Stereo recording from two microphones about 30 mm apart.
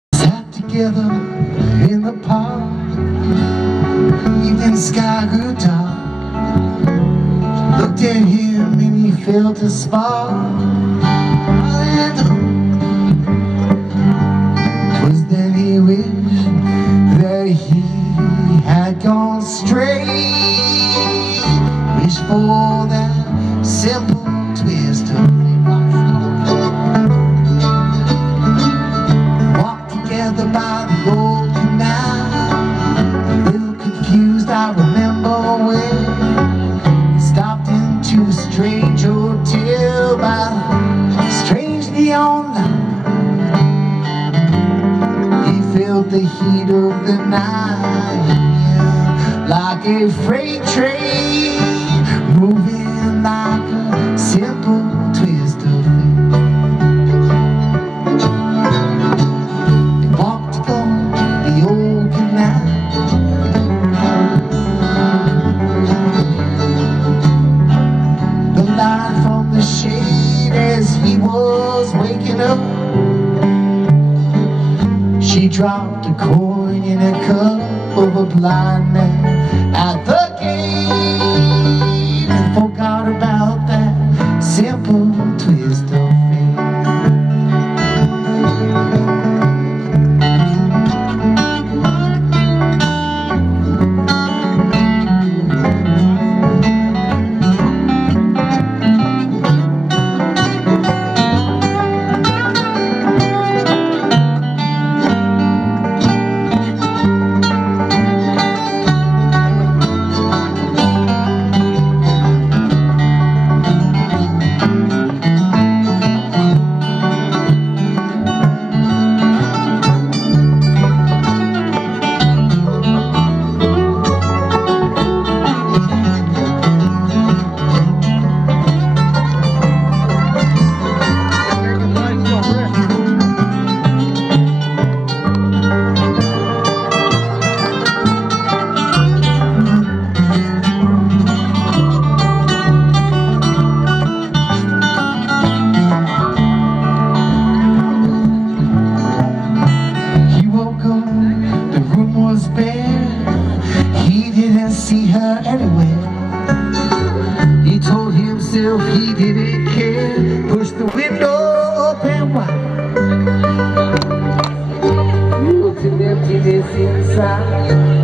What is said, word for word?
Sat together in the park, evening sky grew dark. Looked at him and he felt a spark. And twas then he wished that he had gone straight. Wished for that simple twist of by the old canal. A little confused, I remember when we stopped into a strange hotel by the strange neon light. He felt the heat of the night, like a freight train moving like a simple twist of fate. He was waking up. She dropped a coin in a cup of a blind man at the gate, and forgot about that simple twist of see her anywhere. He told himself he didn't care. Pushed the window open wide. Felt an emptiness inside.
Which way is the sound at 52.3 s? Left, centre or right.
Centre.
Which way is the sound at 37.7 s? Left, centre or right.
Centre.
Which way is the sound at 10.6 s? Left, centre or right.
Centre.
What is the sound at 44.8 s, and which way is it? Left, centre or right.
Music, centre.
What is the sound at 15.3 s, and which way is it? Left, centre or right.
Music, centre.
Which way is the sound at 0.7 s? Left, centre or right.
Centre.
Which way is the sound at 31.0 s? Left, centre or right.
Centre.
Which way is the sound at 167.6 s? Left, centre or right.
Centre.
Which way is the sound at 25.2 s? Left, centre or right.
Centre.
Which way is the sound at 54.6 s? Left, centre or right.
Left.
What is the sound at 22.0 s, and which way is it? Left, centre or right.
Music, centre.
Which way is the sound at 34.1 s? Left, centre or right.
Centre.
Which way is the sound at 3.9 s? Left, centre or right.
Centre.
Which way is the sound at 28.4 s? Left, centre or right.
Centre.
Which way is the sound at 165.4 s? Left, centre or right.
Left.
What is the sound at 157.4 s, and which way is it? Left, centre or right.
Music, left.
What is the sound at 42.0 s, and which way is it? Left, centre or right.
Music, centre.